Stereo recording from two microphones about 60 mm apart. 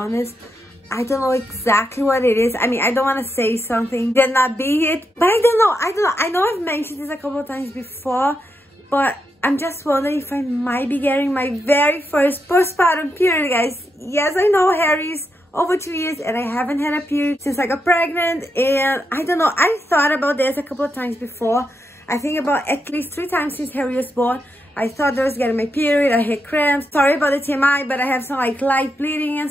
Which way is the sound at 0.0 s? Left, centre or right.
Left.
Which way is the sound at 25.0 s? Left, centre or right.
Left.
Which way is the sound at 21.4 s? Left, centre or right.
Left.